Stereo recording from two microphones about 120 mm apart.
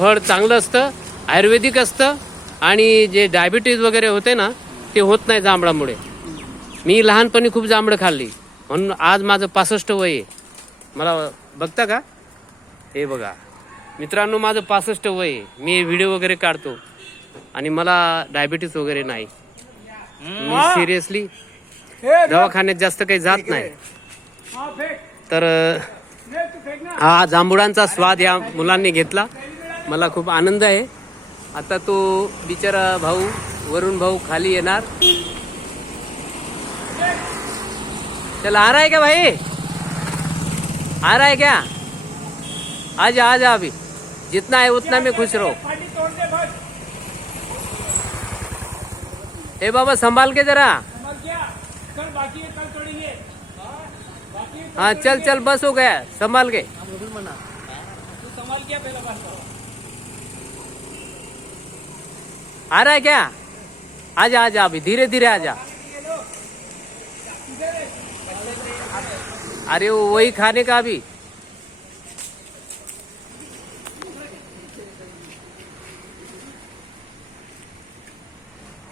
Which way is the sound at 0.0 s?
Centre (ahead or behind).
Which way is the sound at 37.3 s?
30° right (ahead or behind).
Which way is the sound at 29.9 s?
25° left (ahead or behind).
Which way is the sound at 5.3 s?
10° left (ahead or behind).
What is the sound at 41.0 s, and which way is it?
Speech, 10° left (ahead or behind).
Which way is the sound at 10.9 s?
25° left (ahead or behind).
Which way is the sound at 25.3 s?
Centre (ahead or behind).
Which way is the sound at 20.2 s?
15° left (ahead or behind).